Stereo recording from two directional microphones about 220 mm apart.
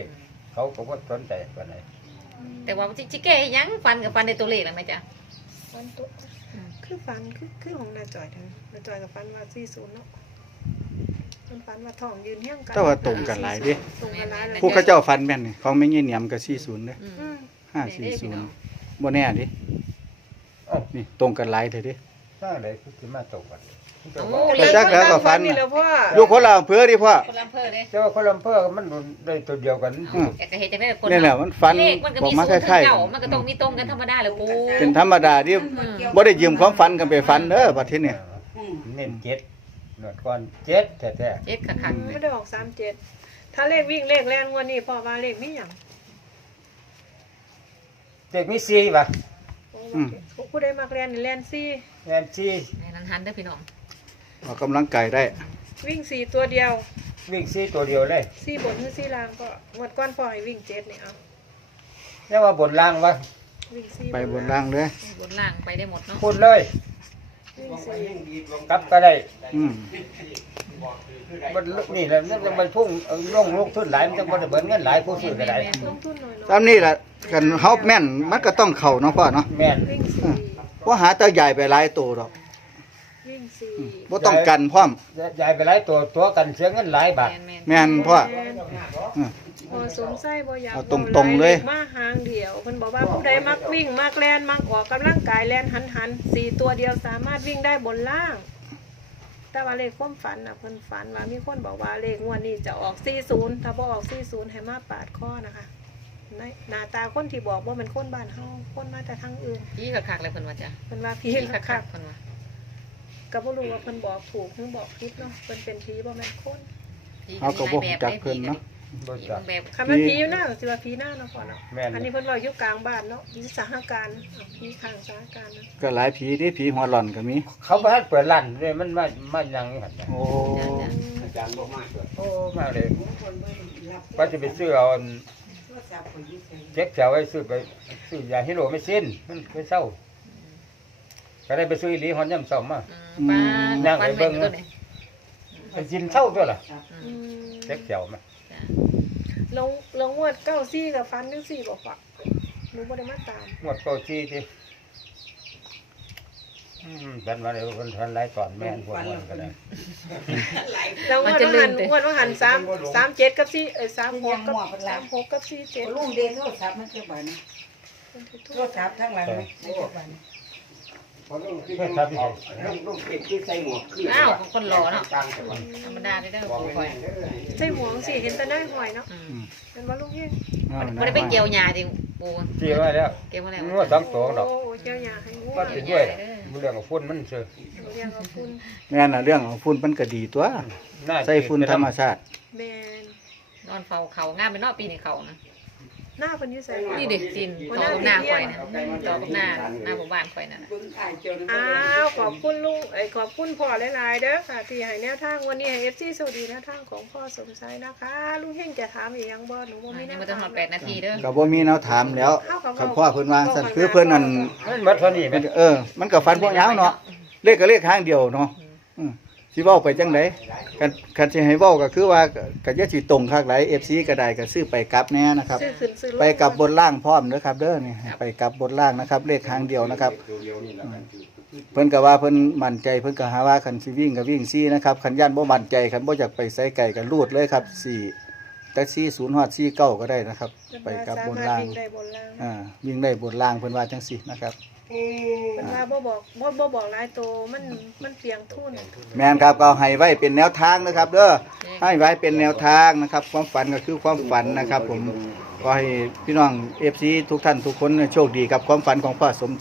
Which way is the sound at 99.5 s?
55° left (ahead or behind).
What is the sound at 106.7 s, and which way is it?
Speech, 55° left (ahead or behind).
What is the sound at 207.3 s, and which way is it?
Speech, 55° left (ahead or behind).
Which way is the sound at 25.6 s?
50° left (ahead or behind).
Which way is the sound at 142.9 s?
50° right (ahead or behind).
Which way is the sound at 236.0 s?
15° right (ahead or behind).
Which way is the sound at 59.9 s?
50° left (ahead or behind).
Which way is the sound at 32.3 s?
5° right (ahead or behind).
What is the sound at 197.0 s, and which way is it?
Speech, 55° right (ahead or behind).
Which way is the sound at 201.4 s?
55° left (ahead or behind).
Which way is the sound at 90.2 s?
45° left (ahead or behind).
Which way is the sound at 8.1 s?
50° left (ahead or behind).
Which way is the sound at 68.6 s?
15° right (ahead or behind).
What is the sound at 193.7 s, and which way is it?
Speech, 50° right (ahead or behind).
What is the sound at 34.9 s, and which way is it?
Speech, 5° right (ahead or behind).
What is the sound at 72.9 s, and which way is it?
Speech, 5° right (ahead or behind).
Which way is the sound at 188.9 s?
10° right (ahead or behind).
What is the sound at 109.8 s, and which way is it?
Speech, 50° right (ahead or behind).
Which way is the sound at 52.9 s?
50° right (ahead or behind).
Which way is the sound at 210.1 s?
50° right (ahead or behind).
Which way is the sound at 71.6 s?
15° right (ahead or behind).